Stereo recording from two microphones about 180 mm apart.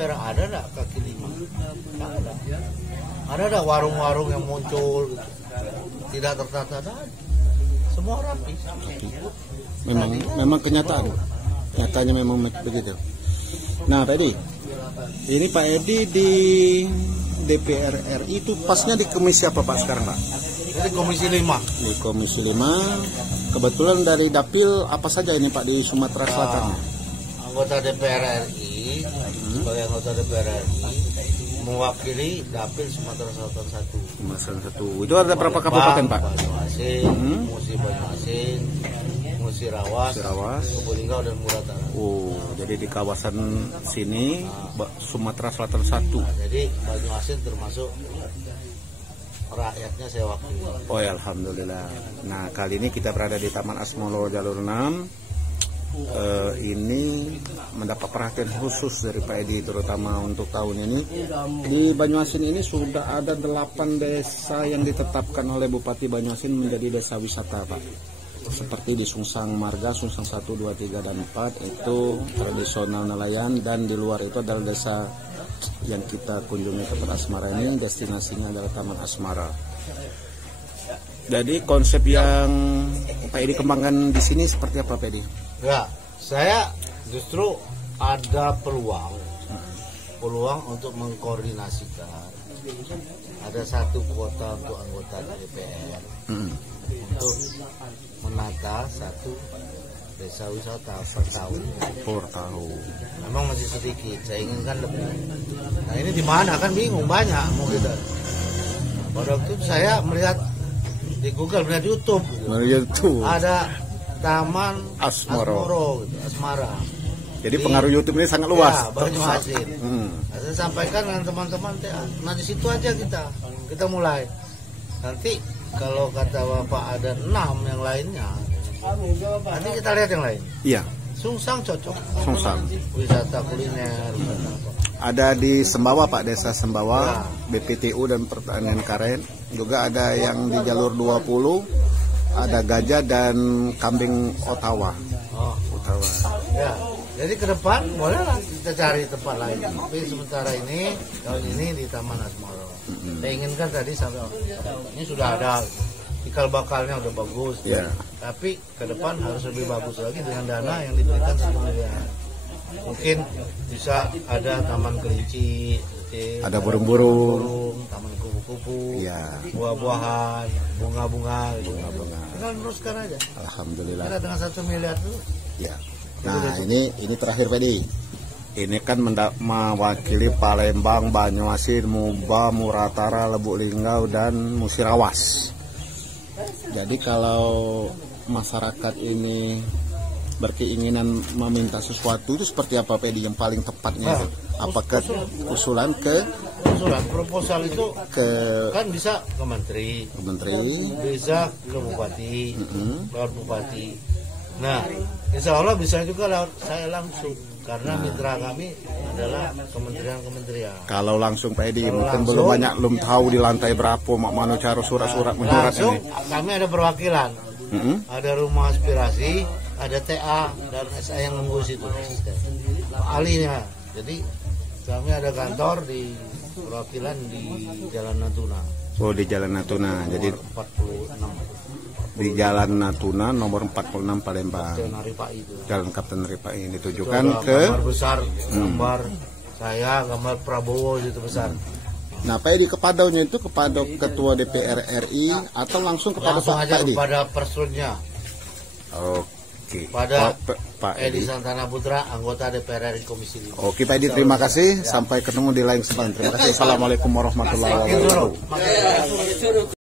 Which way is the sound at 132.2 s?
10° right (ahead or behind).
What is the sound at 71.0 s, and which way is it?
Speech, 30° right (ahead or behind).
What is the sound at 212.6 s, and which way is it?
A man's voice, 15° right (ahead or behind).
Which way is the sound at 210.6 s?
5° right (ahead or behind).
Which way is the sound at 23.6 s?
30° right (ahead or behind).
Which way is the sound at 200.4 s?
25° right (ahead or behind).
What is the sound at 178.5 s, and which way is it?
A man's voice, 10° right (ahead or behind).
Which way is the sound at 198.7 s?
Centre (ahead or behind).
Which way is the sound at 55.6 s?
10° right (ahead or behind).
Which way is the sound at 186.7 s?
30° right (ahead or behind).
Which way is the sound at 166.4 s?
20° right (ahead or behind).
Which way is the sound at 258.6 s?
70° right (ahead or behind).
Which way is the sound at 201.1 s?
5° right (ahead or behind).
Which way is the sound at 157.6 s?
20° right (ahead or behind).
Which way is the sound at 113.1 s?
Centre (ahead or behind).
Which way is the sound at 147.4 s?
Centre (ahead or behind).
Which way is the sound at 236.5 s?
5° right (ahead or behind).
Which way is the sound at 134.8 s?
15° right (ahead or behind).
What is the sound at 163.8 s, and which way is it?
Speech, centre (ahead or behind).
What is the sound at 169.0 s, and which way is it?
A man's voice, 20° right (ahead or behind).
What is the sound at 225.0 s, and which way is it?
A man's voice, 5° left (ahead or behind).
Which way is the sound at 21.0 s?
Centre (ahead or behind).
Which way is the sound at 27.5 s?
5° right (ahead or behind).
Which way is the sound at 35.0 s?
10° right (ahead or behind).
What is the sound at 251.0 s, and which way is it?
A man's voice, centre (ahead or behind).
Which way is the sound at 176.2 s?
20° right (ahead or behind).